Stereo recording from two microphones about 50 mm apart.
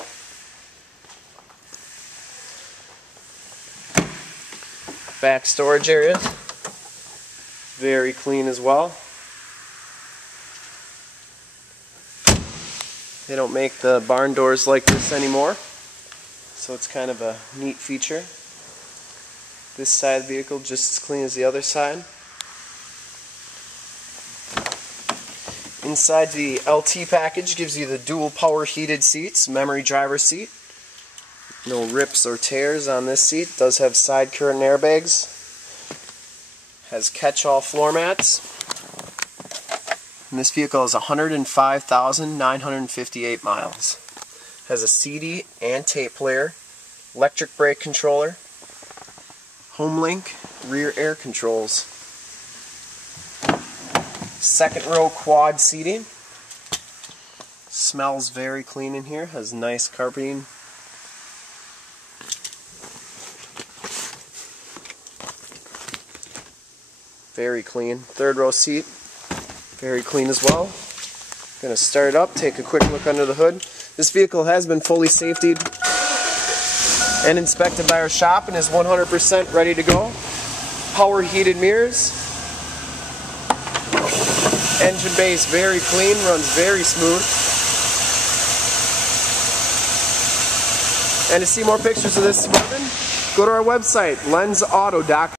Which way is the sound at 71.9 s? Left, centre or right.
Centre.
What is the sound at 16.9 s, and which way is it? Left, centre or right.
Speech, centre.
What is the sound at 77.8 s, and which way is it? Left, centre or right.
Speech, centre.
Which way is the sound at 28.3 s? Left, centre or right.
Centre.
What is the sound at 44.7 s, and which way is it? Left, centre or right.
Speech, right.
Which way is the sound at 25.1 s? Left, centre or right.
Right.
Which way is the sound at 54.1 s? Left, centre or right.
Right.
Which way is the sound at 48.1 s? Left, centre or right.
Centre.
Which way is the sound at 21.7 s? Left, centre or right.
Centre.